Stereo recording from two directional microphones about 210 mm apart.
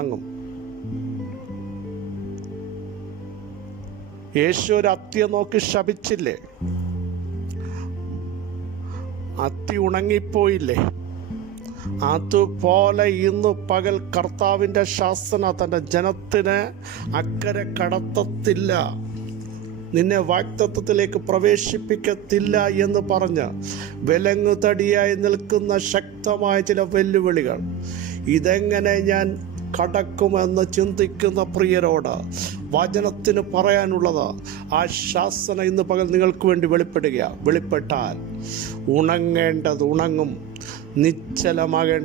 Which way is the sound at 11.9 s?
45° right (ahead or behind).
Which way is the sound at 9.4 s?
45° right (ahead or behind).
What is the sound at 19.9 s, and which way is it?
Speech, 40° right (ahead or behind).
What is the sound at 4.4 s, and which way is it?
Music, 40° right (ahead or behind).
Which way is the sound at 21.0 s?
35° right (ahead or behind).